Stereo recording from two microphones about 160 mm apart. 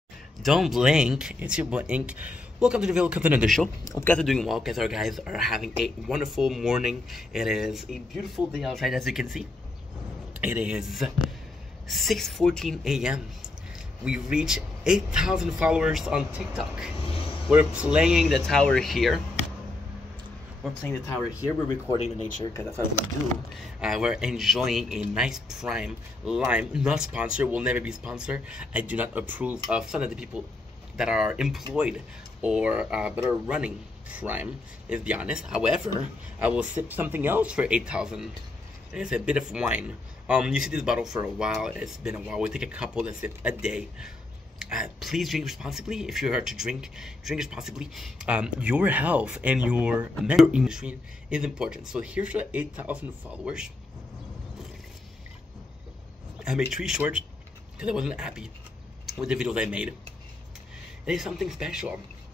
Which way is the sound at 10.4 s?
10° right (ahead or behind).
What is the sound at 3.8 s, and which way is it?
Speech, 20° left (ahead or behind).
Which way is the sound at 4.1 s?
5° left (ahead or behind).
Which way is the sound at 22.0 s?
50° left (ahead or behind).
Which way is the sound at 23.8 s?
5° right (ahead or behind).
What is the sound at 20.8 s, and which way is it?
Speech, 10° left (ahead or behind).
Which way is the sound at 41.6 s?
5° right (ahead or behind).